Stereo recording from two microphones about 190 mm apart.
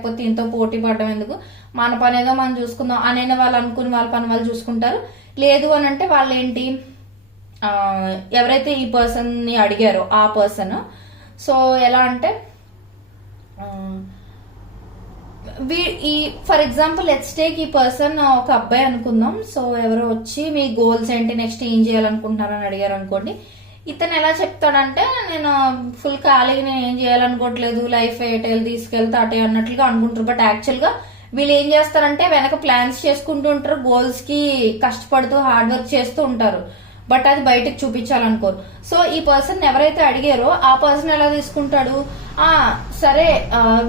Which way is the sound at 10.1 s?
60° right (ahead or behind).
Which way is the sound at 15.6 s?
60° right (ahead or behind).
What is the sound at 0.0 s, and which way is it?
A woman's voice, 55° right (ahead or behind).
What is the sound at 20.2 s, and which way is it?
A woman's voice, 60° right (ahead or behind).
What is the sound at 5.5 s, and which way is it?
A woman's voice, 60° right (ahead or behind).